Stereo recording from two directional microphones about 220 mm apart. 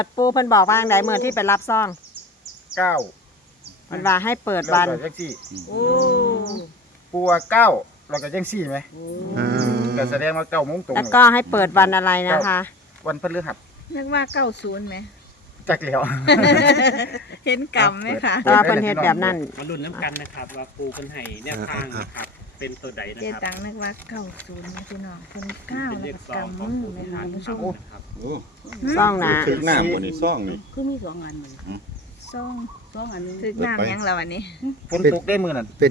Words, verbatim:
ปูเพิ่นบอกว่าไหนเมื่อที่ไปรับซองเก้ามันว่าให้เปิดวันปูเก้าเราก็ยังสี่ไหมก็แสดงว่าเก้าโมงตรงแล้วก็ให้เปิดวันอะไรนะคะวันพฤหัสนึกว่าเก้าศูนย์ไหมจักเหลียวเห็นกรรมไหมคะตัวเป็นเห็นแบบนั้นมาลุ้นน้ำกันนะครับว่าปูเป็นไห่แนวทางนะครับเป็นตัวใดนะครับเจตังนึกว่าเก้าศูนย์พี่น้องคนเก้าแล้วก็กำมือเลยค่ะผู้ชมซ่องนะถึงหน้าวันนี้ซ่องนี่คือมีสองอันเหมือนซ่องซ่องอันนี้ถึงหน้ายังแล้ววันนี้ฝนตกได้มือนั่น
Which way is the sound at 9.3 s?
50° right (ahead or behind).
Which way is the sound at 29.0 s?
10° left (ahead or behind).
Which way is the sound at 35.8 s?
50° right (ahead or behind).